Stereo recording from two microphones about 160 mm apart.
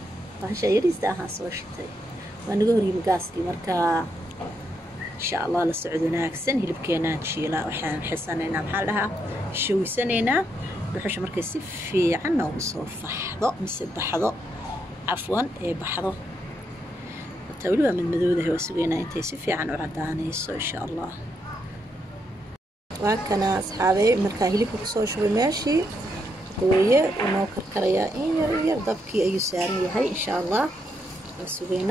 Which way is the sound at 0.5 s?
20° right (ahead or behind).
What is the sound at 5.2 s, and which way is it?
Speech, 15° right (ahead or behind).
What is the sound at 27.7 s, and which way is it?
Speech, 15° right (ahead or behind).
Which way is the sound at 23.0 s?
20° right (ahead or behind).